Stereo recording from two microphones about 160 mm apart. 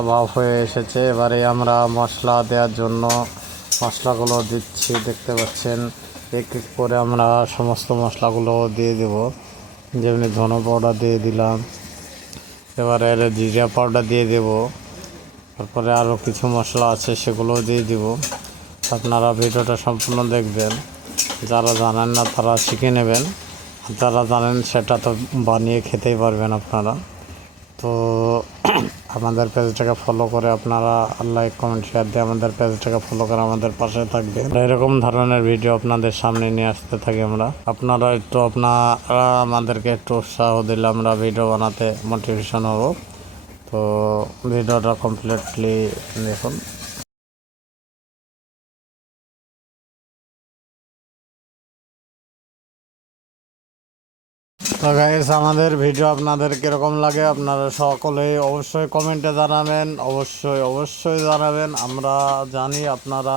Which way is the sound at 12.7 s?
40° right (ahead or behind).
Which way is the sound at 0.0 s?
25° right (ahead or behind).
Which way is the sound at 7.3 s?
50° right (ahead or behind).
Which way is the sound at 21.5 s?
45° right (ahead or behind).